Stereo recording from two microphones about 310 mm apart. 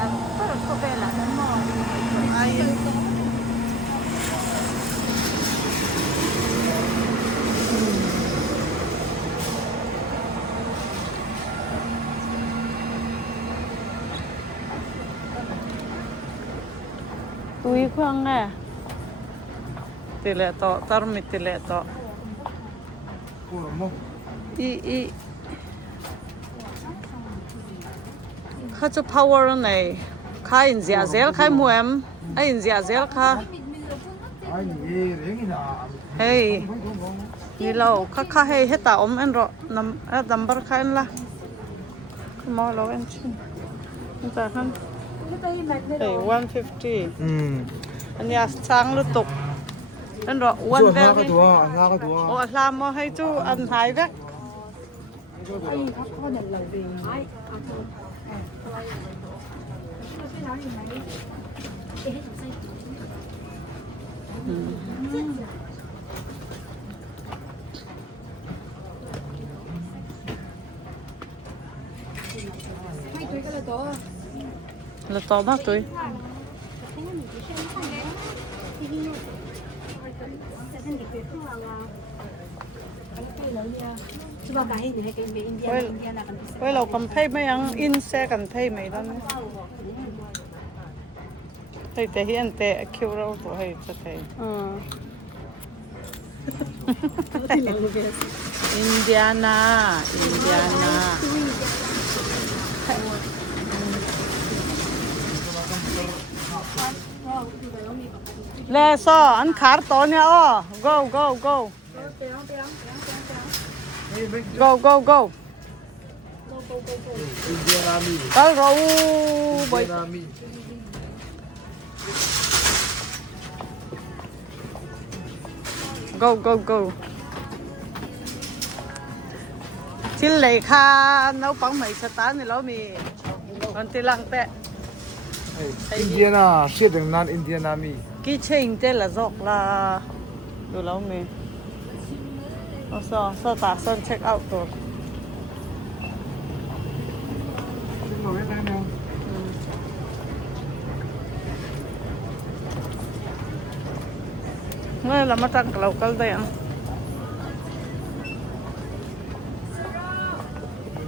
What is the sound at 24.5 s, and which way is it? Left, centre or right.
Speech, centre.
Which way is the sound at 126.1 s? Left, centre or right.
Centre.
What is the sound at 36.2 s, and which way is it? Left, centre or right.
Speech, centre.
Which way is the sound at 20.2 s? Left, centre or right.
Centre.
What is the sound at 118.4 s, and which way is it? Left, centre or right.
Speech, centre.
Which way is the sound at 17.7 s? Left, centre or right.
Centre.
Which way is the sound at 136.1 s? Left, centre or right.
Centre.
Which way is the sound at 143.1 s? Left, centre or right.
Centre.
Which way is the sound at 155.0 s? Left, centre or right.
Centre.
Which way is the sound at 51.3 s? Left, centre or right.
Left.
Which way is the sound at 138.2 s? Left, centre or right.
Centre.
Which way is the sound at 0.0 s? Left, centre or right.
Centre.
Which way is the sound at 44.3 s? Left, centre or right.
Centre.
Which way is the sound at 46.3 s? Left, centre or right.
Centre.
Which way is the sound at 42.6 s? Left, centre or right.
Centre.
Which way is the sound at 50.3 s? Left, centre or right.
Centre.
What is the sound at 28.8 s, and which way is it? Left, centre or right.
Speech, centre.